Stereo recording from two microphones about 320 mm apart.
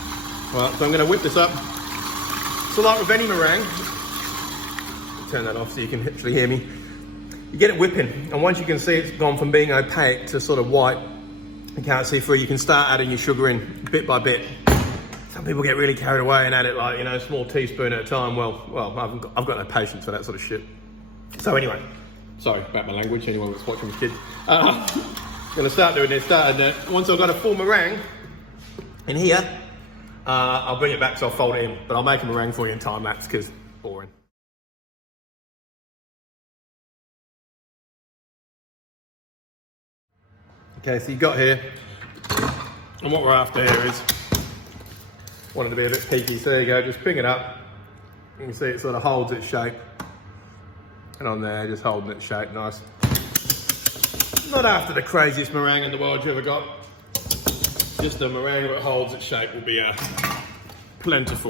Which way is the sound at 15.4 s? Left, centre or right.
Centre.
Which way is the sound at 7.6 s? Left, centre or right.
Centre.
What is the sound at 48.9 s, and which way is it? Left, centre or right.
Speech, centre.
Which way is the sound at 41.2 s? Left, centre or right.
Centre.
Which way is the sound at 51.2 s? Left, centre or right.
Centre.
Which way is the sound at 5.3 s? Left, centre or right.
Centre.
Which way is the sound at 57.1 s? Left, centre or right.
Centre.